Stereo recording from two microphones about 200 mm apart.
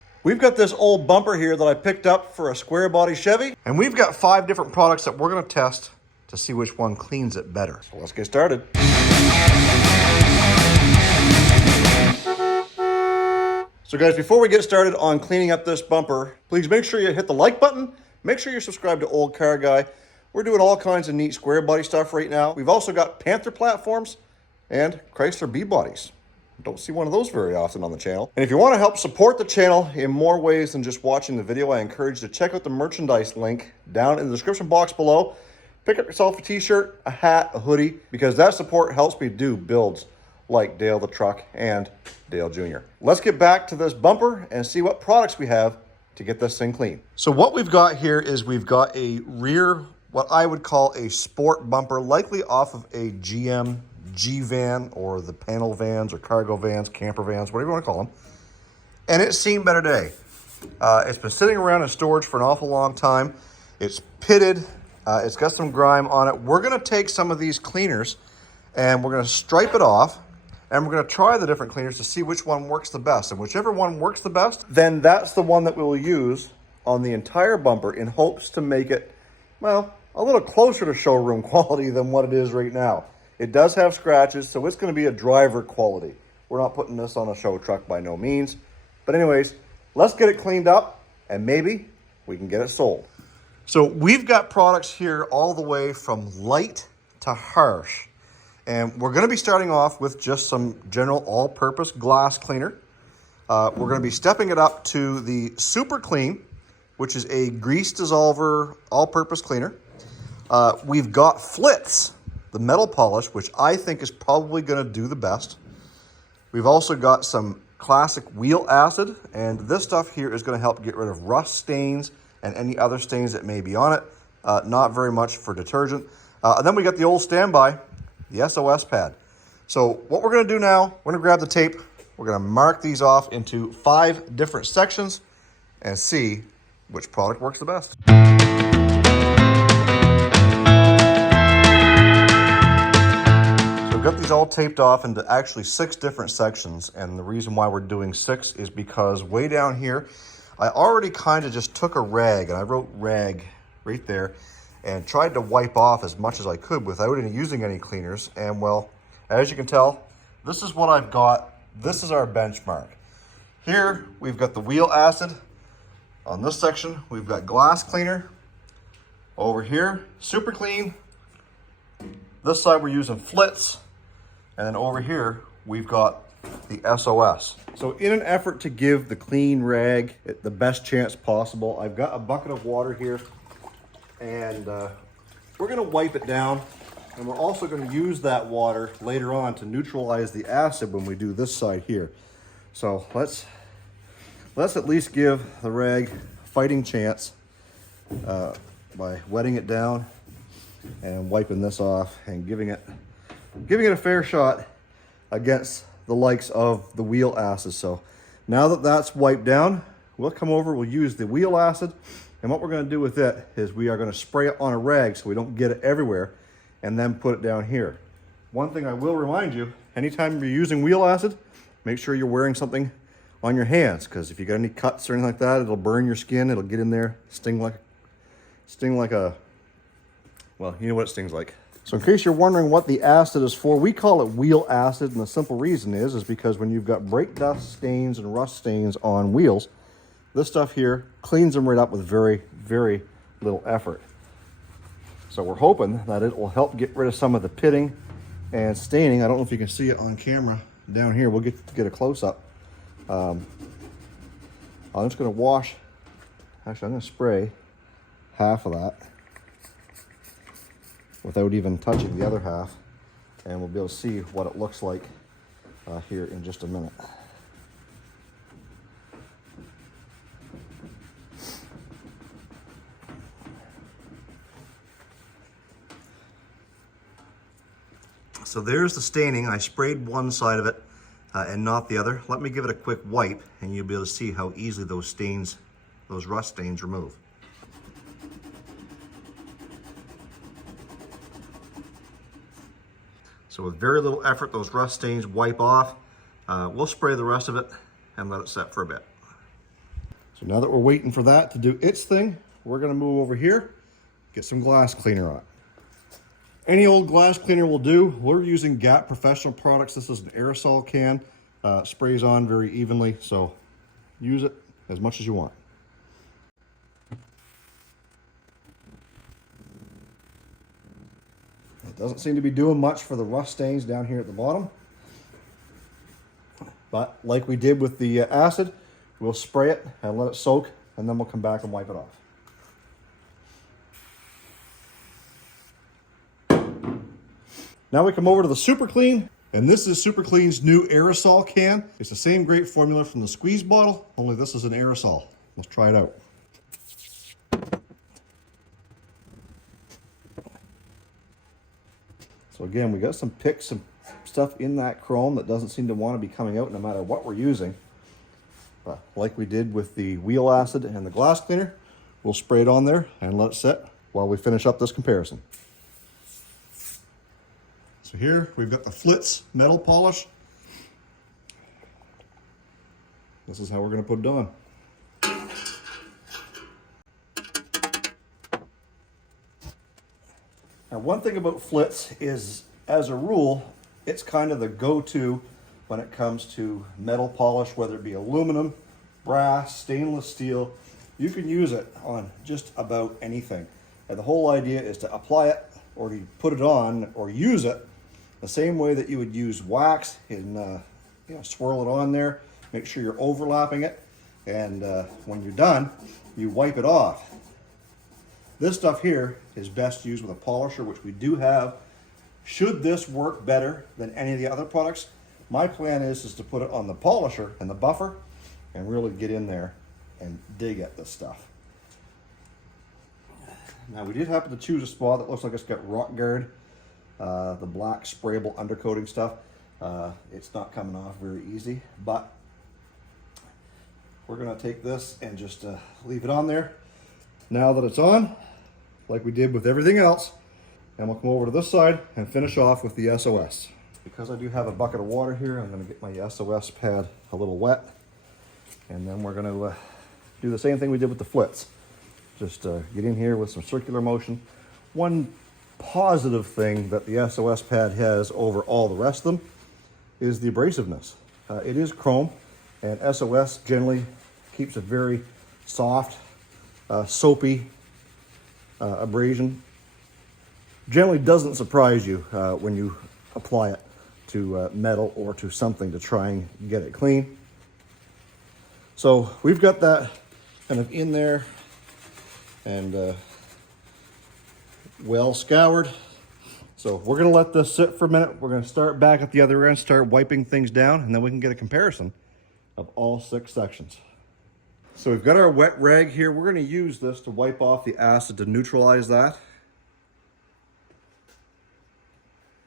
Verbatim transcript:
We've got this old bumper here that I picked up for a square body Chevy. And we've got five different products that we're gonna test to see which one cleans it better. So let's get started. So guys, before we get started on cleaning up this bumper, please make sure you hit the like button. Make sure you're subscribed to Old Car Guy. We're doing all kinds of neat square body stuff right now. We've also got Panther platforms and Chrysler B-bodies. Don't see one of those very often on the channel. And if you want to help support the channel in more ways than just watching the video, I encourage you to check out the merchandise link down in the description box below. Pick up yourself a t-shirt, a hat, a hoodie, because that support helps me do builds like Dale the Truck and Dale Junior Let's get back to this bumper and see what products we have to get this thing clean. So what we've got here is we've got a rear, what I would call a sport bumper, likely off of a G M G-van or the panel vans or cargo vans, camper vans, whatever you want to call them. And it's seen better day. Uh, it's been sitting around in storage for an awful long time. It's pitted. Uh, it's got some grime on it. We're going to take some of these cleaners and we're going to stripe it off. And we're going to try the different cleaners to see which one works the best. And whichever one works the best, then that's the one that we'll use on the entire bumper in hopes to make it, well, a little closer to showroom quality than what it is right now. It does have scratches, so it's going to be a driver quality. We're not putting this on a show truck by no means. But anyways, let's get it cleaned up and maybe we can get it sold. So we've got products here all the way from light to harsh. And we're going to be starting off with just some general all-purpose glass cleaner. Uh, we're going to be stepping it up to the Super Clean, which is a grease dissolver all-purpose cleaner. Uh, we've got Flitz, the metal polish, which I think is probably going to do the best. We've also got some classic wheel acid, and this stuff here is going to help get rid of rust stains and any other stains that may be on it. Uh, not very much for detergent. Uh, and then we got the old standby, the S O S pad. So what we're going to do now, we're going to grab the tape, we're going to mark these off into five different sections and see which product works the best. So we've got these all taped off into actually six different sections, and the reason why we're doing six is because way down here, I already kind of just took a rag, and I wrote rag right there, and tried to wipe off as much as I could without any, using any cleaners. And well, as you can tell, this is what I've got. This is our benchmark. Here, we've got the wheel acid. On this section, we've got glass cleaner. Over here, Super Clean. This side, we're using Flitz. And then over here, we've got the S O S. So in an effort to give the clean rag the best chance possible, I've got a bucket of water here. And uh, we're going to wipe it down, and we're also going to use that water later on to neutralize the acid when we do this side here. So let's let's at least give the rag a fighting chance uh, by wetting it down and wiping this off and giving it giving it a fair shot against the likes of the wheel acid. So now that that's wiped down, we'll come over, we'll use the wheel acid. And what we're going to do with it is we are going to spray it on a rag so we don't get it everywhere and then put it down here. One thing I will remind you, anytime you're using wheel acid, make sure you're wearing something on your hands, because if you got any cuts or anything like that, it'll burn your skin, it'll get in there, sting like, sting like a, well, you know what it stings like. So in case you're wondering what the acid is for, we call it wheel acid, and the simple reason is, is because when you've got brake dust stains and rust stains on wheels, this stuff here cleans them right up with very, very little effort. So we're hoping that it will help get rid of some of the pitting and staining. I don't know if you can see it on camera down here. We'll get to get a close-up. Um, I'm just going to wash. Actually, I'm going to spray half of that without even touching the other half, and we'll be able to see what it looks like uh, here in just a minute. So there's the staining. I sprayed one side of it uh, and not the other. Let me give it a quick wipe and you'll be able to see how easily those stains, those rust stains remove. So with very little effort, those rust stains wipe off. Uh, we'll spray the rest of it and let it set for a bit. So now that we're waiting for that to do its thing, we're gonna move over here, get some glass cleaner on. Any old glass cleaner will do. We're using Gap Professional products. This is an aerosol can. Uh, sprays on very evenly, so use it as much as you want. It doesn't seem to be doing much for the rust stains down here at the bottom. But like we did with the uh, acid, we'll spray it and let it soak, and then we'll come back and wipe it off. Now we come over to the Super Clean, and this is Super Clean's new aerosol can. It's the same great formula from the squeeze bottle, only this is an aerosol. Let's try it out. So again, we got some picks and stuff in that chrome that doesn't seem to want to be coming out no matter what we're using. But like we did with the wheel acid and the glass cleaner, we'll spray it on there and let it sit while we finish up this comparison. So here we've got the Flitz metal polish. This is how we're going to put it on. Now one thing about Flitz is, as a rule, it's kind of the go-to when it comes to metal polish, whether it be aluminum, brass, stainless steel. You can use it on just about anything. And the whole idea is to apply it or to put it on or use it the same way that you would use wax, and uh, you know, swirl it on there, make sure you're overlapping it, and uh, when you're done, you wipe it off. This stuff here is best used with a polisher, which we do have. Should this work better than any of the other products, my plan is, is to put it on the polisher and the buffer and really get in there and dig at this stuff. Now we did happen to choose a spot that looks like it's got Rock Guard. Uh, the black sprayable undercoating stuff, uh, it's not coming off very easy, but we're going to take this and just uh, leave it on there. Now that it's on, like we did with everything else, and we'll come over to this side and finish off with the S O S. Because I do have a bucket of water here, I'm going to get my S O S pad a little wet, and then we're going to uh, do the same thing we did with the Flitz. Just uh, get in here with some circular motion. One positive thing that the S O S pad has over all the rest of them is the abrasiveness. Uh, it is chrome, and S O S generally keeps a very soft, uh, soapy uh, abrasion. Generally doesn't surprise you uh, when you apply it to uh, metal or to something to try and get it clean. So we've got that kind of in there and uh, well scoured. So we're gonna let this sit for a minute. We're gonna start back at the other end, start wiping things down, and then we can get a comparison of all six sections. So we've got our wet rag here. We're gonna use this to wipe off the acid to neutralize that.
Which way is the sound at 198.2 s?
20° left (ahead or behind).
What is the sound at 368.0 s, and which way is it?
Speech, 45° left (ahead or behind).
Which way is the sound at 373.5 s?
45° left (ahead or behind).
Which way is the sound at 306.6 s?
45° left (ahead or behind).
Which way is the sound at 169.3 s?
5° left (ahead or behind).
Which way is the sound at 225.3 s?
20° left (ahead or behind).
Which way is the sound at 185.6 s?
10° right (ahead or behind).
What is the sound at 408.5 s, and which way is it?
Speech, 40° left (ahead or behind).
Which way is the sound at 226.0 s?
5° left (ahead or behind).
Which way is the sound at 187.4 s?
Centre (ahead or behind).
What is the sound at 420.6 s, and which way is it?
Speech, 35° left (ahead or behind).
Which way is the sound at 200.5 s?
30° left (ahead or behind).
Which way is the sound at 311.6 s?
45° left (ahead or behind).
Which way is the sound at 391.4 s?
35° left (ahead or behind).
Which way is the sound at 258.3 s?
30° left (ahead or behind).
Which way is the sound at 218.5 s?
Centre (ahead or behind).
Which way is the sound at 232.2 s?
20° left (ahead or behind).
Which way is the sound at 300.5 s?
45° left (ahead or behind).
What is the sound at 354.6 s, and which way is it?
Speech, 30° left (ahead or behind).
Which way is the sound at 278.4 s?
15° left (ahead or behind).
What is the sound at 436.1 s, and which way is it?
Speech, 30° left (ahead or behind).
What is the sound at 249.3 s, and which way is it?
Speech, 35° left (ahead or behind).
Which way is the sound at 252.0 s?
25° left (ahead or behind).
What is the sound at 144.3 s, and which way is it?
A man's voice, 10° left (ahead or behind).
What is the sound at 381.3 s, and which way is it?
Speech, 25° left (ahead or behind).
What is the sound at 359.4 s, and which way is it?
Speech, 20° left (ahead or behind).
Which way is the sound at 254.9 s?
25° left (ahead or behind).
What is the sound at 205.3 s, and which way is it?
Speech, 20° left (ahead or behind).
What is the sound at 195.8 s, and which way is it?
Speech, 15° left (ahead or behind).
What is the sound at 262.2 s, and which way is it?
Speech, 20° left (ahead or behind).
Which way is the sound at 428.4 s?
35° left (ahead or behind).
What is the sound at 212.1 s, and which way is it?
A man's voice, 5° left (ahead or behind).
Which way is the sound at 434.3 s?
30° left (ahead or behind).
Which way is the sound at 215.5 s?
20° left (ahead or behind).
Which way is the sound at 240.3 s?
20° left (ahead or behind).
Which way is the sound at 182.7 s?
10° right (ahead or behind).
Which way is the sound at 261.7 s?
5° left (ahead or behind).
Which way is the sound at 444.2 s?
25° right (ahead or behind).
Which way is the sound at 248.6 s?
20° left (ahead or behind).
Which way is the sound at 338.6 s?
40° left (ahead or behind).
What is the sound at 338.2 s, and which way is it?
Speech, 20° left (ahead or behind).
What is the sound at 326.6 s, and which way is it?
Speech, 25° left (ahead or behind).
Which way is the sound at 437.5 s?
45° left (ahead or behind).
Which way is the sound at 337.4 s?
5° left (ahead or behind).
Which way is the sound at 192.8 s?
5° left (ahead or behind).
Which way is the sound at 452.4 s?
25° right (ahead or behind).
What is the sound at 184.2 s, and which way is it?
Speech, 5° right (ahead or behind).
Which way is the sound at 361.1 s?
35° left (ahead or behind).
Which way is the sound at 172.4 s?
10° left (ahead or behind).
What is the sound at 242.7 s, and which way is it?
A man's voice, 5° left (ahead or behind).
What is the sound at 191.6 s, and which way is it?
Speech, 35° left (ahead or behind).